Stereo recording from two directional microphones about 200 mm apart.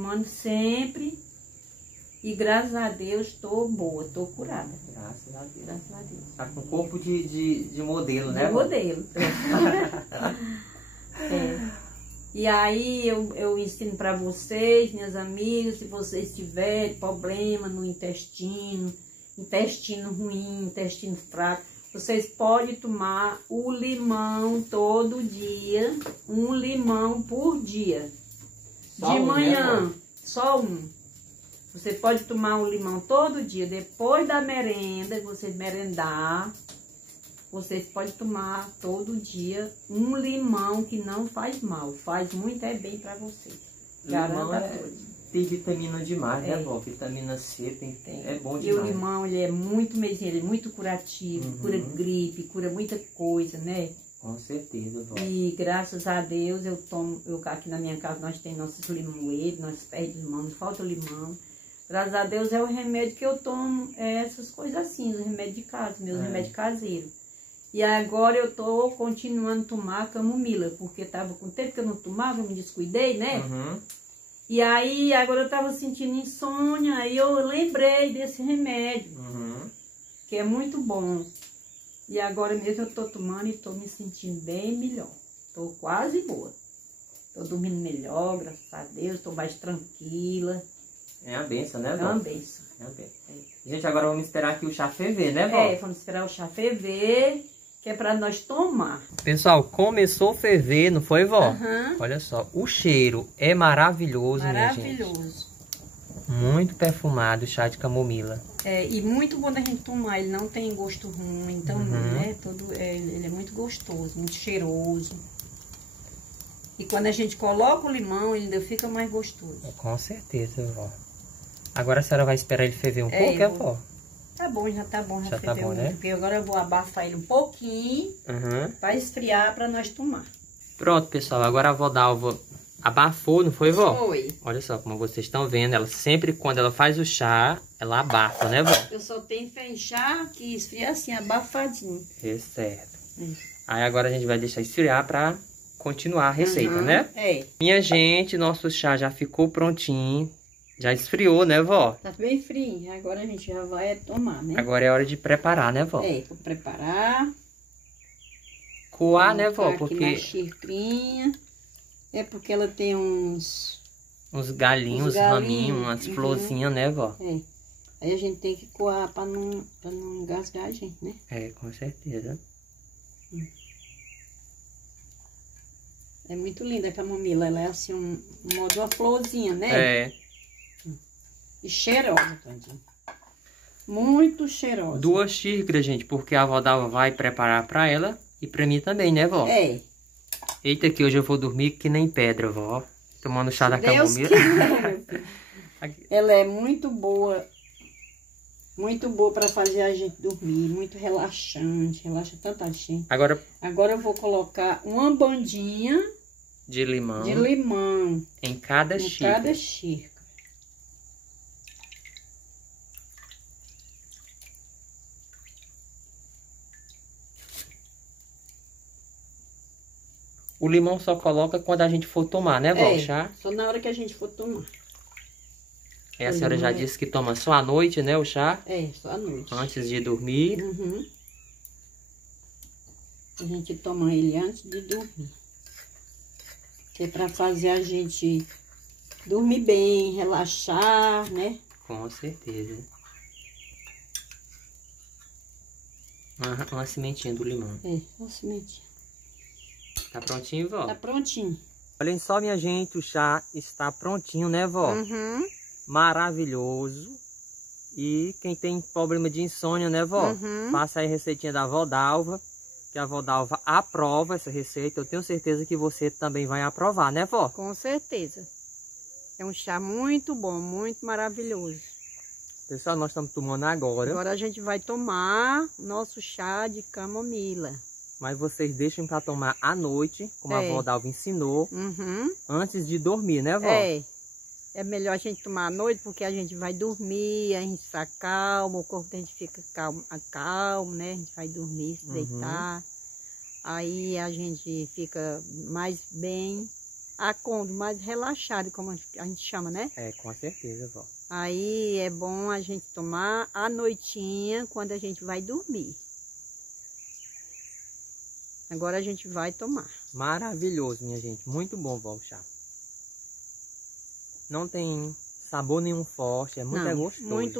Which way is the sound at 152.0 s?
55° right (ahead or behind).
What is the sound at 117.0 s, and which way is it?
Speech, 60° left (ahead or behind).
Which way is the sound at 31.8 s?
10° right (ahead or behind).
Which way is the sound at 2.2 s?
10° right (ahead or behind).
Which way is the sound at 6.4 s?
15° left (ahead or behind).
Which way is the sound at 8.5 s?
10° right (ahead or behind).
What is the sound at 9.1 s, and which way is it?
Speech, 15° left (ahead or behind).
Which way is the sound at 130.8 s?
Centre (ahead or behind).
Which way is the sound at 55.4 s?
10° right (ahead or behind).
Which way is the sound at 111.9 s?
10° left (ahead or behind).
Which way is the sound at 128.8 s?
45° left (ahead or behind).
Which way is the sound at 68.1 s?
10° right (ahead or behind).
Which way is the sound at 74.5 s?
10° right (ahead or behind).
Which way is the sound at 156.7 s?
45° right (ahead or behind).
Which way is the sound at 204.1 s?
45° right (ahead or behind).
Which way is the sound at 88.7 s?
10° right (ahead or behind).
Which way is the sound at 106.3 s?
10° left (ahead or behind).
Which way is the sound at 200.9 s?
40° right (ahead or behind).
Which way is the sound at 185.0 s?
5° left (ahead or behind).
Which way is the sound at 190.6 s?
Centre (ahead or behind).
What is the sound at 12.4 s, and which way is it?
A woman's voice, 10° right (ahead or behind).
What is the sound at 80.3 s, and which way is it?
A woman's voice, 10° right (ahead or behind).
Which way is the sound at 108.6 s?
60° left (ahead or behind).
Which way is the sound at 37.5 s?
10° right (ahead or behind).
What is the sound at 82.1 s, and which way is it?
A woman's voice, 10° right (ahead or behind).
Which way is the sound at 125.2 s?
10° left (ahead or behind).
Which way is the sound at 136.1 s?
Centre (ahead or behind).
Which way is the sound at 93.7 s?
10° left (ahead or behind).